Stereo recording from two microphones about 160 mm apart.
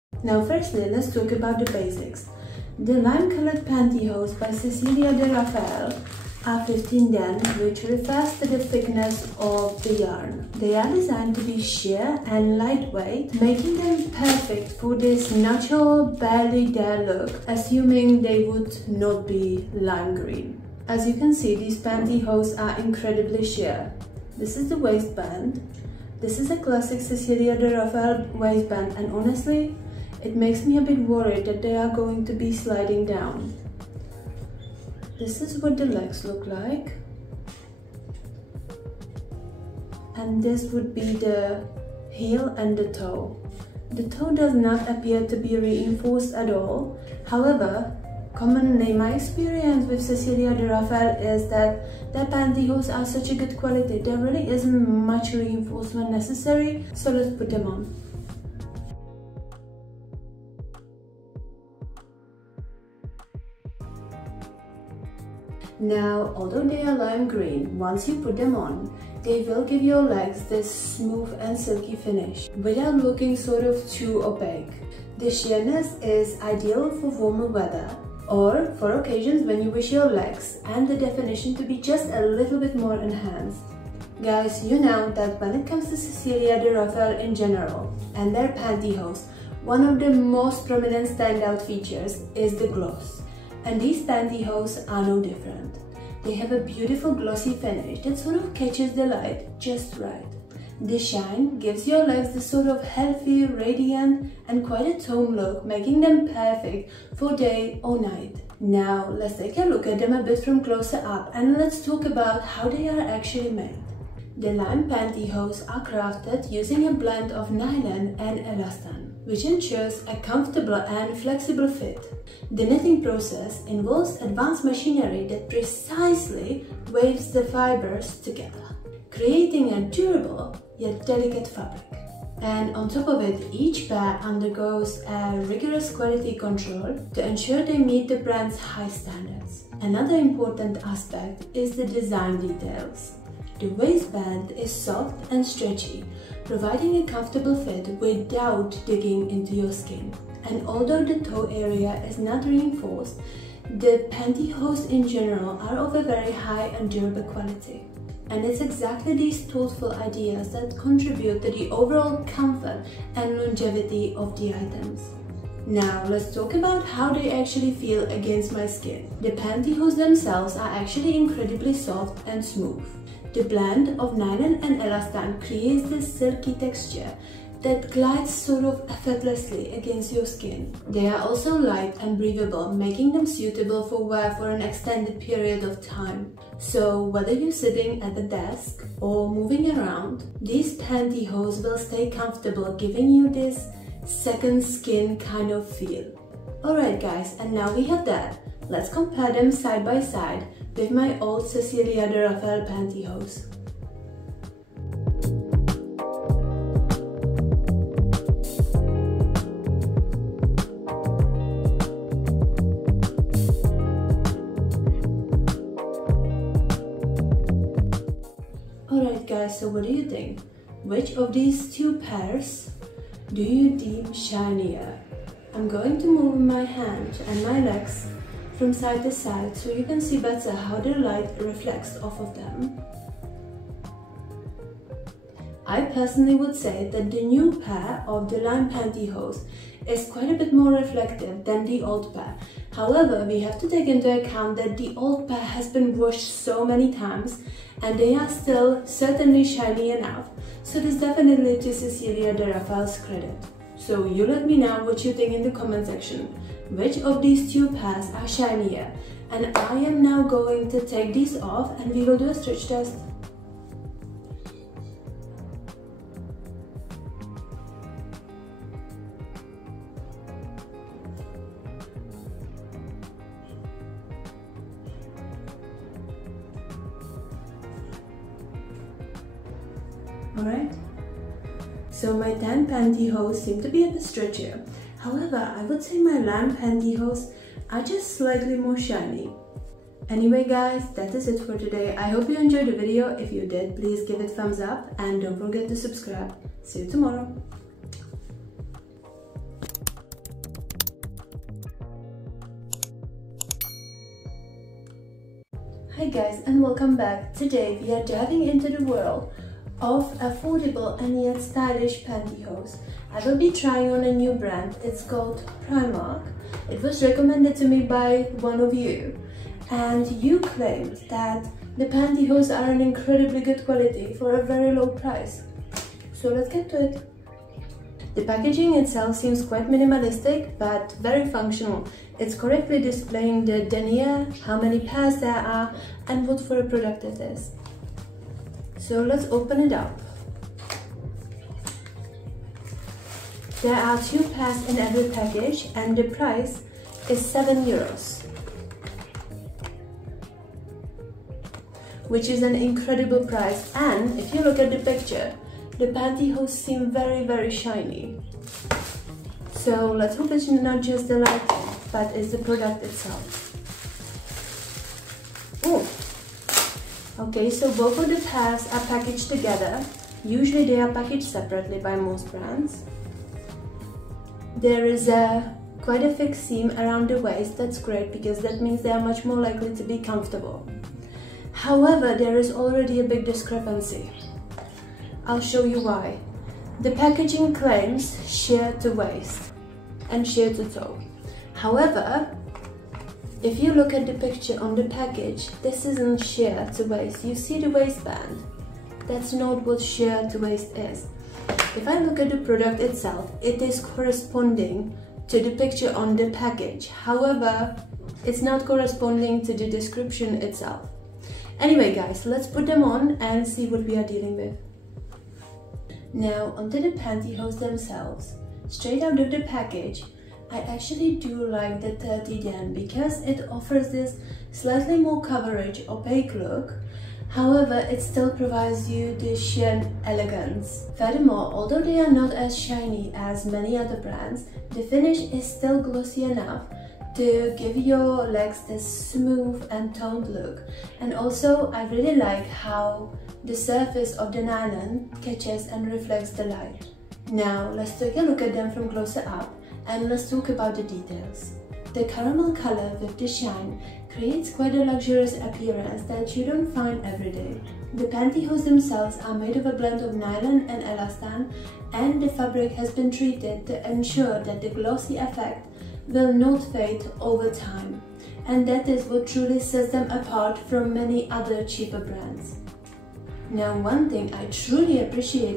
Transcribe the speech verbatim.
Now firstly, let's talk about the basics. The Wine-Colored Pantyhose by Cecilia de Raphael are fifteen den, which refers to the thickness of the yarn. They are designed to be sheer and lightweight, making them perfect for this natural, barely there look, assuming they would not be lime green. As you can see, these pantyhose are incredibly sheer. This is the waistband. This is a classic Cecilia de Raphael waistband, and honestly, it makes me a bit worried that they are going to be sliding down. This is what the legs look like. And this would be the heel and the toe. The toe does not appear to be reinforced at all. However, commonly my experience with Cecilia de Raphael is that their pantyhose are such a good quality. There really isn't much reinforcement necessary, so let's put them on. Now, although they are lime green, once you put them on, they will give your legs this smooth and silky finish without looking sort of too opaque. The sheerness is ideal for warmer weather or for occasions when you wish your legs and the definition to be just a little bit more enhanced. Guys, you know that when it comes to Cecilia de Raphael in general and their pantyhose, one of the most prominent standout features is the gloss. And these pantyhose are no different. They have a beautiful glossy finish that sort of catches the light just right. The shine gives your legs this sort of healthy, radiant and quite a tone look, making them perfect for day or night. Now let's take a look at them a bit from closer up and let's talk about how they are actually made. The lime pantyhose are crafted using a blend of nylon and elastan, which ensures a comfortable and flexible fit. The knitting process involves advanced machinery that precisely waves the fibers together, creating a durable yet delicate fabric. And on top of it, each pair undergoes a rigorous quality control to ensure they meet the brand's high standards. Another important aspect is the design details. The waistband is soft and stretchy, providing a comfortable fit without digging into your skin. And although the toe area is not reinforced, the pantyhose in general are of a very high and durable quality. And it's exactly these thoughtful ideas that contribute to the overall comfort and longevity of the items. Now let's talk about how they actually feel against my skin. The pantyhose themselves are actually incredibly soft and smooth. The blend of nylon and elastan creates this silky texture that glides sort of effortlessly against your skin. They are also light and breathable, making them suitable for wear for an extended period of time. So whether you're sitting at the desk or moving around, these pantyhose will stay comfortable, giving you this second skin kind of feel. Alright guys, and now we have that. Let's compare them side by side with my old Cecilia de Raphael pantyhose. Alright guys, so what do you think? Which of these two pairs do you deem shinier? I'm going to move my hand and my legs from side to side so you can see better how the light reflects off of them. I personally would say that the new pair of the lime pantyhose is quite a bit more reflective than the old pair. However, we have to take into account that the old pair has been washed so many times and they are still certainly shiny enough, so this definitely to Cecilia de Raphael's credit. So you let me know what you think in the comment section. Which of these two pads are shinier? And I am now going to take these off and we will do a stretch test. Alright, so my tan pantyhose seem to be a bit stretchier. However, I would say my lamb pantyhose are just slightly more shiny. Anyway guys, that is it for today. I hope you enjoyed the video. If you did, please give it a thumbs up and don't forget to subscribe. See you tomorrow. Hi guys and welcome back. Today we are diving into the world of affordable and yet stylish pantyhose. I will be trying on a new brand. It's called Primark. It was recommended to me by one of you, and you claimed that the pantyhose are an incredibly good quality for a very low price. So let's get to it. The packaging itself seems quite minimalistic but very functional. It's correctly displaying the denier, how many pads there are, and what for a product it is. So let's open it up. There are two pads in every package and the price is seven euros, which is an incredible price. And if you look at the picture, the pantyhose seem very very shiny. So let's hope it's not just the lighting, but it's the product itself. Oh. Okay, so both of the pads are packaged together. Usually they are packaged separately by most brands. There is a quite a thick seam around the waist. That's great because that means they are much more likely to be comfortable. However, there is already a big discrepancy. I'll show you why. The packaging claims sheer to waist and sheer to toe. However, if you look at the picture on the package, this isn't sheer to waist. You see the waistband? That's not what sheer to waist is. If I look at the product itself, it is corresponding to the picture on the package. However, it's not corresponding to the description itself. Anyway guys, let's put them on and see what we are dealing with. Now onto the pantyhose themselves. Straight out of the package, I actually do like the thirty den because it offers this slightly more coverage, opaque look. However, it still provides you the sheer elegance. Furthermore, although they are not as shiny as many other brands, the finish is still glossy enough to give your legs this smooth and toned look. And also, I really like how the surface of the nylon catches and reflects the light. Now, let's take a look at them from closer up. And let's talk about the details. The caramel color with the shine creates quite a luxurious appearance that you don't find every day. The pantyhose themselves are made of a blend of nylon and elastan, and the fabric has been treated to ensure that the glossy effect will not fade over time. And that is what truly sets them apart from many other cheaper brands. Now, one thing I truly appreciate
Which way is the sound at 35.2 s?
20° left (ahead or behind).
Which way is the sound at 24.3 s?
20° left (ahead or behind).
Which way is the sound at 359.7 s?
20° left (ahead or behind).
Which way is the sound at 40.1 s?
20° left (ahead or behind).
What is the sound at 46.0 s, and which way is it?
Speech, centre (ahead or behind).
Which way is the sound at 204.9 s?
Centre (ahead or behind).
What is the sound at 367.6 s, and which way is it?
A woman's voice, 20° left (ahead or behind).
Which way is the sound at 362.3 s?
20° left (ahead or behind).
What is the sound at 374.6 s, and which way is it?
A woman's voice, 25° left (ahead or behind).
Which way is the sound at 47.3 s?
20° left (ahead or behind).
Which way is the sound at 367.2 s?
5° left (ahead or behind).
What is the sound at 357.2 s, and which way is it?
Speech, 10° left (ahead or behind).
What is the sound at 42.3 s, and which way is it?
A woman's voice, 25° left (ahead or behind).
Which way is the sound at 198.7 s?
25° left (ahead or behind).